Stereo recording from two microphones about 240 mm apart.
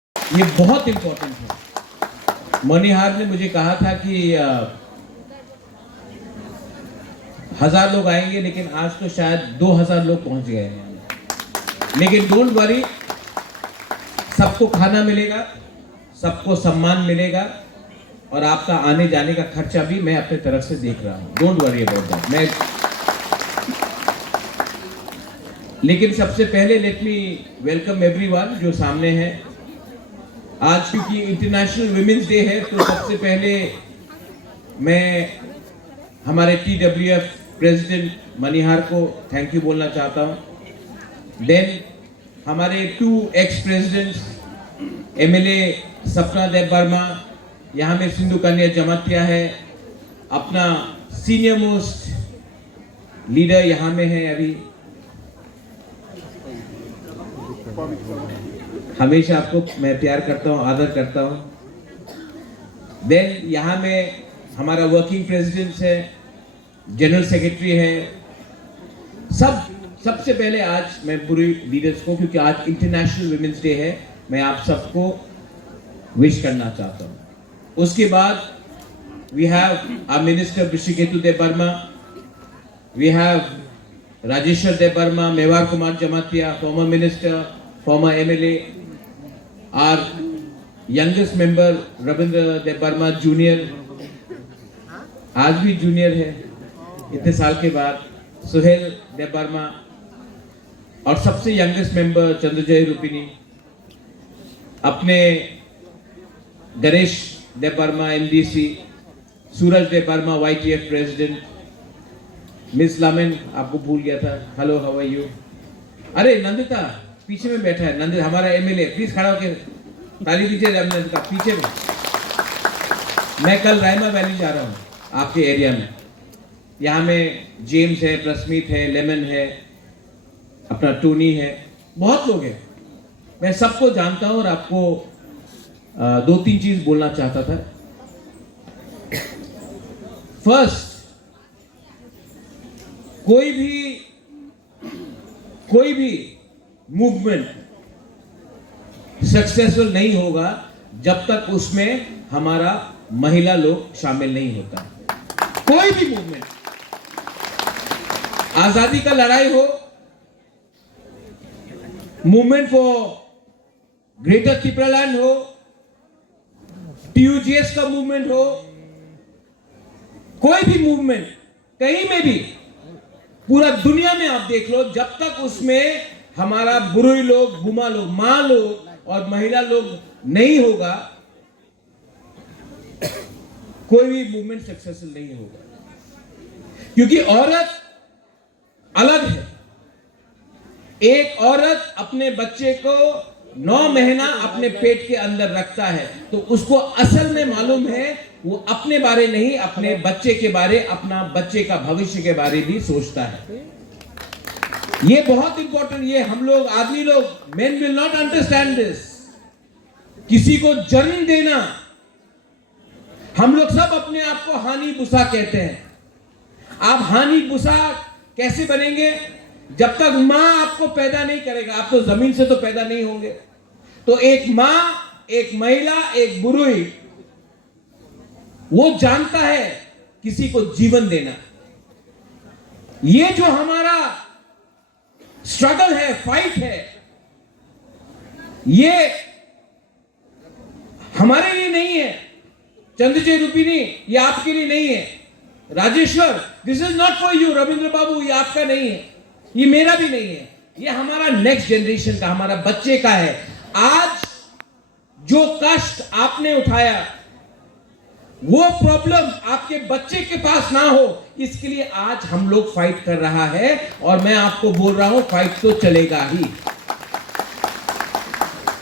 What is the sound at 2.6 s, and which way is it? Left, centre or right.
A man's voice, left.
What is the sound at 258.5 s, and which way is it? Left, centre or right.
Speech, left.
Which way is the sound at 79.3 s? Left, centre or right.
Left.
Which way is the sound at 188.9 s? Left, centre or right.
Left.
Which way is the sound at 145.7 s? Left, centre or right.
Left.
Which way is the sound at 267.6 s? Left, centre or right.
Centre.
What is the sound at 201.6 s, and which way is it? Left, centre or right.
A man's voice, left.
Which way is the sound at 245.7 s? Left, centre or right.
Left.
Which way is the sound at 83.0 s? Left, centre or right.
Left.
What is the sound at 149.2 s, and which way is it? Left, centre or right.
A man's voice, left.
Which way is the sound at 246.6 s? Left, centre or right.
Left.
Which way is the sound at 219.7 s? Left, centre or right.
Left.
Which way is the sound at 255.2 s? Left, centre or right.
Left.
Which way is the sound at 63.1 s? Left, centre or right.
Left.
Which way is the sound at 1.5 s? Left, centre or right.
Centre.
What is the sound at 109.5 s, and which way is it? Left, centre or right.
A man's voice, left.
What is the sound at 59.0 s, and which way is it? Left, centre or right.
A man's voice, left.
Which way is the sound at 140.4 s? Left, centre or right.
Left.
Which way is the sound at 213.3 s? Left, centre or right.
Left.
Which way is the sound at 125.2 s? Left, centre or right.
Left.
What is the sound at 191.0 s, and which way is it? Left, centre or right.
A man's voice, left.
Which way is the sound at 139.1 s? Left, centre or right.
Right.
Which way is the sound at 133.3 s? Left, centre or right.
Left.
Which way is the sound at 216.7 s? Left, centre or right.
Left.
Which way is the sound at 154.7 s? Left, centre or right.
Centre.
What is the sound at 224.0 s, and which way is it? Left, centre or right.
A man's voice, left.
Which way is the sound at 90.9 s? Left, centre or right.
Left.